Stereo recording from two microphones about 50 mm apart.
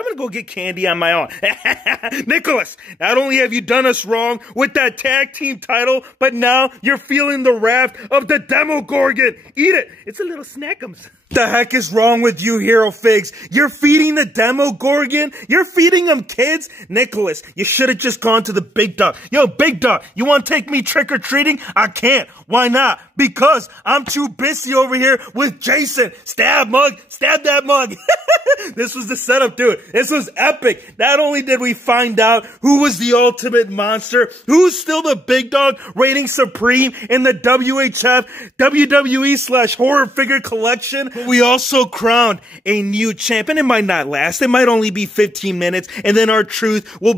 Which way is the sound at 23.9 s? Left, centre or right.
Right.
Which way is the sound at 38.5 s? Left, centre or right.
Right.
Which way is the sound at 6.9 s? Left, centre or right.
Right.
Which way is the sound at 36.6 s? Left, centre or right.
Right.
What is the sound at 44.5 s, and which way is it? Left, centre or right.
Speech, centre.